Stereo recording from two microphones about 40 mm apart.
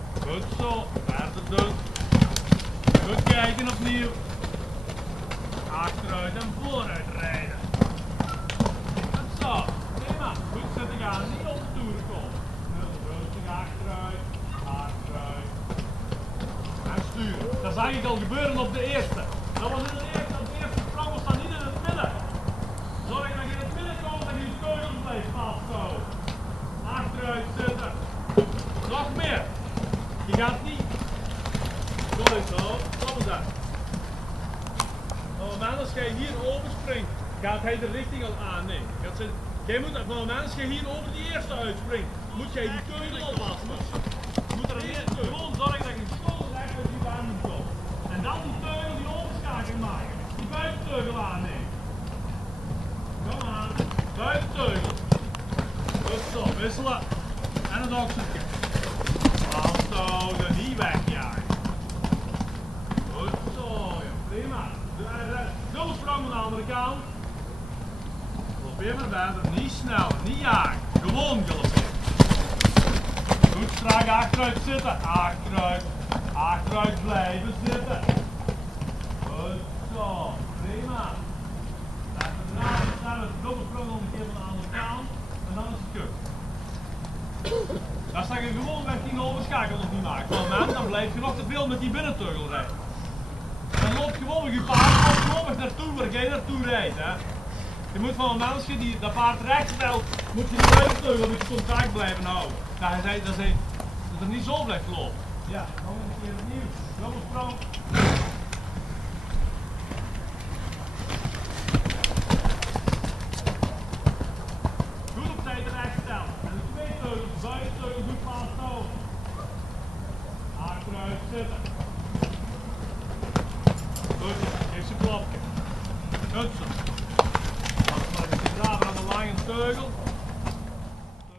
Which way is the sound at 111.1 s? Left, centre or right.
Right.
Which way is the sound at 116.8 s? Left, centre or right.
Centre.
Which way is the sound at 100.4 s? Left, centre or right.
Centre.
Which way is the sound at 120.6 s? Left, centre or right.
Centre.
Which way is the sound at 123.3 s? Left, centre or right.
Centre.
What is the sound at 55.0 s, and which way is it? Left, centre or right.
Run, centre.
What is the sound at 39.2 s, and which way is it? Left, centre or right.
Speech, centre.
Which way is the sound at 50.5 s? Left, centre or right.
Centre.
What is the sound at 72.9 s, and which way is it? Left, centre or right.
Clip-clop, centre.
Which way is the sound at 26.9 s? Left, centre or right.
Centre.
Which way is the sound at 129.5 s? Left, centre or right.
Centre.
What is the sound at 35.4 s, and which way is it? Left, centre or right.
Vehicle, centre.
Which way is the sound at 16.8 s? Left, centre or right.
Centre.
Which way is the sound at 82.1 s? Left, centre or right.
Centre.